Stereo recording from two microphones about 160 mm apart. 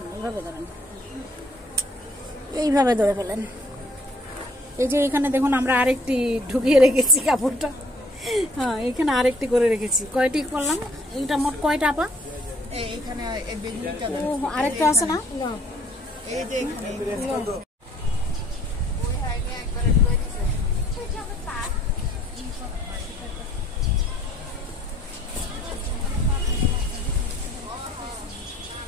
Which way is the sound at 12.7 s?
30° right (ahead or behind).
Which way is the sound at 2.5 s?
25° right (ahead or behind).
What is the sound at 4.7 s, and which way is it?
A woman's voice, 15° right (ahead or behind).